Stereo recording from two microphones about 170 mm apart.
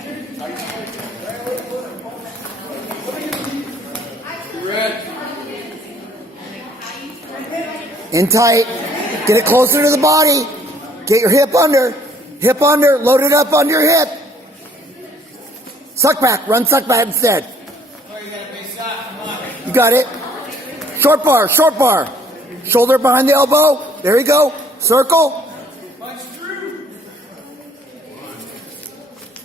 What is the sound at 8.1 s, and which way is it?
A woman's voice, 20° right (ahead or behind).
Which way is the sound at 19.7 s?
15° right (ahead or behind).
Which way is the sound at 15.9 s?
15° right (ahead or behind).